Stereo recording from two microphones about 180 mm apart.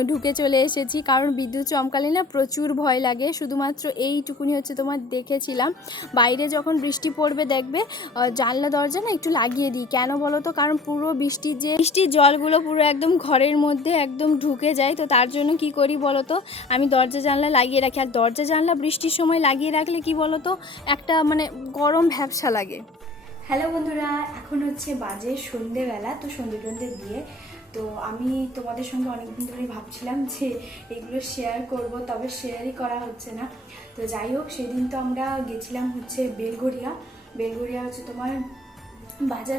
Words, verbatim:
ঢুকে চলে এসেছি, কারণ বিদ্যুৎ চমকালে না প্রচুর ভয় লাগে। শুধুমাত্র এইটুকুনি হচ্ছে তোমার দেখেছিলাম। বাইরে যখন বৃষ্টি পড়বে দেখবে জানলা দরজা না একটু লাগিয়ে দিই। কেন বলো তো, কারণ পুরো বৃষ্টির যে বৃষ্টির জলগুলো পুরো একদম ঘরের মধ্যে একদম ঢুকে যায়। তো তার জন্য কি করি বলো তো, আমি দরজা জানলা লাগিয়ে রাখি। আর দরজা জানলা বৃষ্টির সময় লাগিয়ে রাখলে কি বলো তো, একটা মানে গরম ভ্যাপসা লাগে। হ্যালো বন্ধুরা, এখন হচ্ছে বাজে সন্ধেবেলা। তো সন্ধে টন্ধে দিয়ে তো আমি তোমাদের সঙ্গে অনেকদিন ধরে ভাবছিলাম যে এগুলো শেয়ার করব, তবে শেয়ারই করা হচ্ছে না। তো যাই হোক, সেদিন তো আমরা গেছিলাম হচ্ছে বেলঘরিয়া। বেলঘরিয়া হচ্ছে তোমার বাজার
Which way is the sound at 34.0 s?
Centre (ahead or behind).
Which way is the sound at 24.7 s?
Centre (ahead or behind).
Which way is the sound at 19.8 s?
35° left (ahead or behind).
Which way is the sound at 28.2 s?
Centre (ahead or behind).